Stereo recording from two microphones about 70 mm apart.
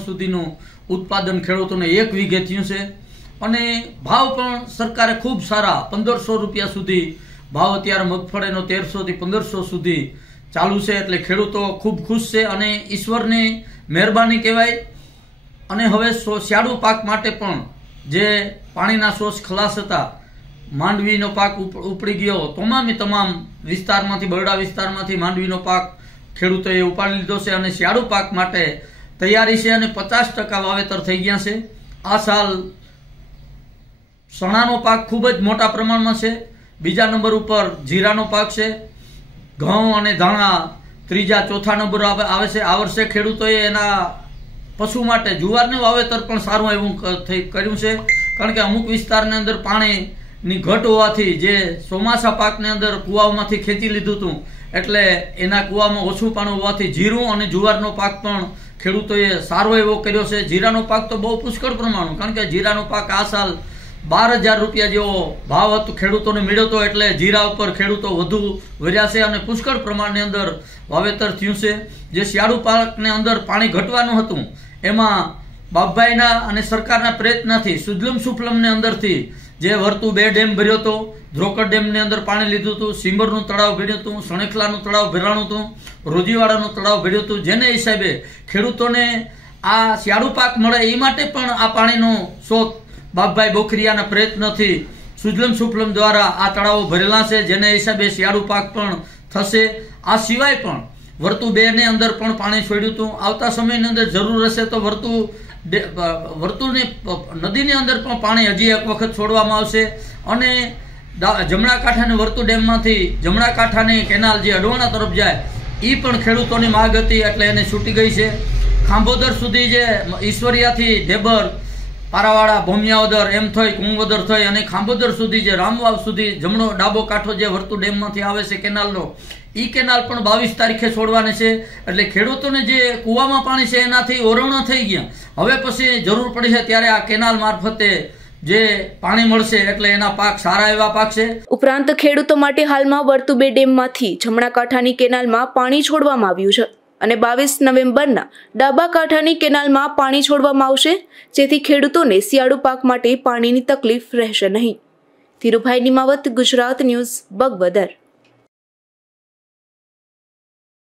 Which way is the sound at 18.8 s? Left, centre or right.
Centre.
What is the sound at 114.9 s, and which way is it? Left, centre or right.
A man's voice, centre.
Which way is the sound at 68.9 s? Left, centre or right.
Centre.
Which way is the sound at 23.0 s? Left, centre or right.
Centre.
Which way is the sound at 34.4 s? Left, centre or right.
Left.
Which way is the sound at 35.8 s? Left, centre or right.
Left.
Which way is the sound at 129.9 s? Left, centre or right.
Centre.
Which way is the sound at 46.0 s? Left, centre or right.
Centre.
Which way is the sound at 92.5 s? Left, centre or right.
Left.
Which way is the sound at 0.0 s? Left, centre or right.
Centre.